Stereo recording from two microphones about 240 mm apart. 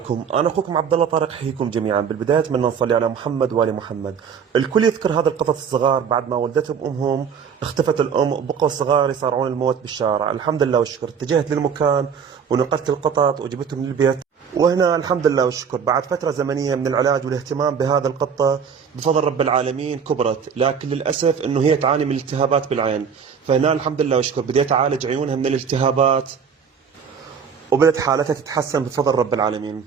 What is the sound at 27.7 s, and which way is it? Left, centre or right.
Speech, centre.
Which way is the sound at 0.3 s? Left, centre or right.
Right.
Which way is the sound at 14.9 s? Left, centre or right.
Centre.